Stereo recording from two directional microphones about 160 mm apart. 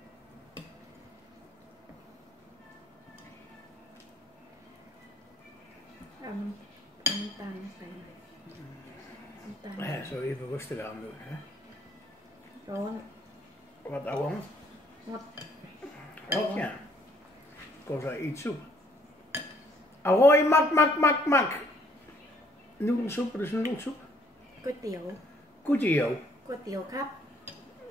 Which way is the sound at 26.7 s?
20° right (ahead or behind).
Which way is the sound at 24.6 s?
20° right (ahead or behind).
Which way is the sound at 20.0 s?
15° left (ahead or behind).